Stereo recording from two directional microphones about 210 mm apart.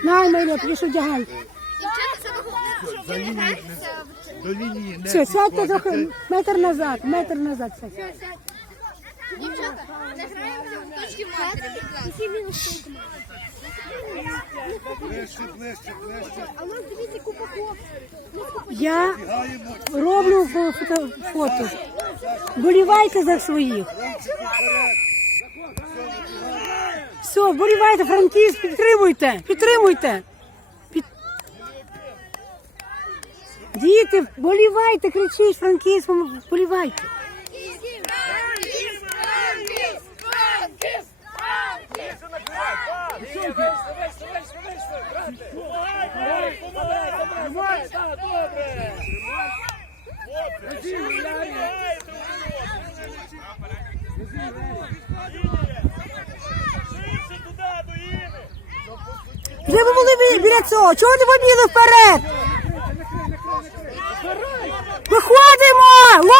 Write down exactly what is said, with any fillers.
На, Emilia, пішов дягай. До лінії, до лінії не все, сядьте трохи, метр назад, метр назад. Все, дівчата, не граємо на точки матері, будь ласка. Ближче, ближче, ближче. А у нас, дивіться, купа хлопців. Я роблю фото. фото. Болівайте за своїх. Все, болівайте, Франківськ, підтримуйте, підтримуйте. Під... Діти, болівайте, кричіть, Франківськ, болівайте. Вже ви були біля цього, чого не побігли вперед? Виходимо!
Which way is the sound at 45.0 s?
40° left (ahead or behind).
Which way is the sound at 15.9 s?
45° left (ahead or behind).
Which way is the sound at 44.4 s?
35° left (ahead or behind).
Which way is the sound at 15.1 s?
60° left (ahead or behind).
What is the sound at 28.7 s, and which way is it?
Speech, 10° left (ahead or behind).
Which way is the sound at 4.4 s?
45° left (ahead or behind).